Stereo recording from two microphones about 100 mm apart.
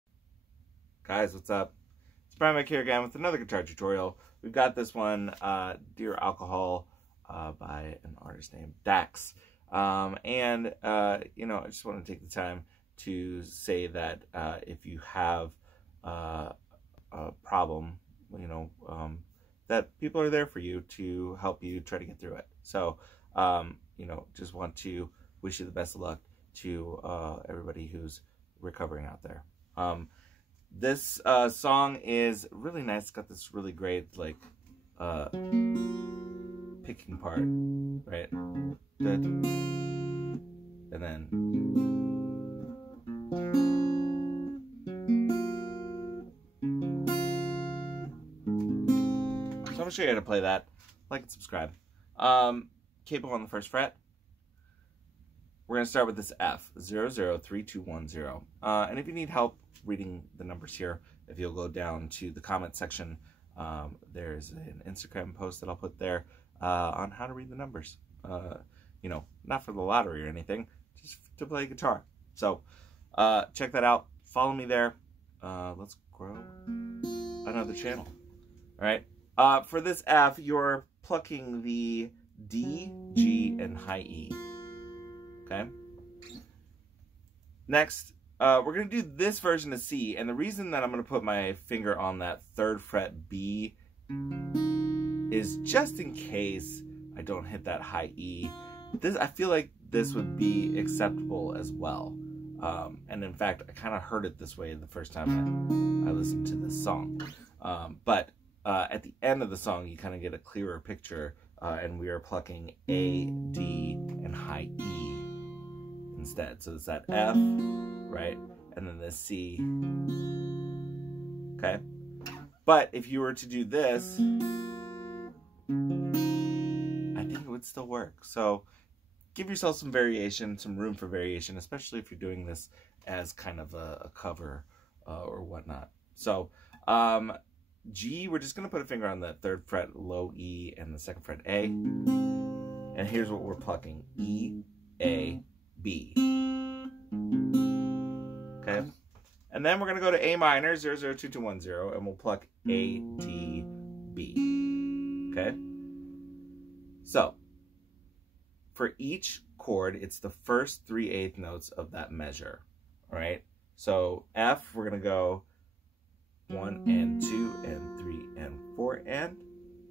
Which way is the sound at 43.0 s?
50° left (ahead or behind).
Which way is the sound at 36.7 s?
15° left (ahead or behind).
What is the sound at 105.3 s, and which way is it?
Speech, 30° left (ahead or behind).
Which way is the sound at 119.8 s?
35° left (ahead or behind).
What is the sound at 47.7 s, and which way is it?
Guitar, 50° left (ahead or behind).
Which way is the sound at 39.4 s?
50° left (ahead or behind).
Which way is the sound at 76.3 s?
40° left (ahead or behind).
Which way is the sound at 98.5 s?
40° left (ahead or behind).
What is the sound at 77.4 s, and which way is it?
Speech, 15° left (ahead or behind).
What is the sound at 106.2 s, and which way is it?
Music, 20° left (ahead or behind).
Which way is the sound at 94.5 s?
35° left (ahead or behind).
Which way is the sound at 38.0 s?
20° left (ahead or behind).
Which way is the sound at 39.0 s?
20° left (ahead or behind).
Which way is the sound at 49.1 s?
15° left (ahead or behind).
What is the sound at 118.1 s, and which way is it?
Speech, 20° left (ahead or behind).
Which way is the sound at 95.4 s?
20° left (ahead or behind).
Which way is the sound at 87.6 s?
15° left (ahead or behind).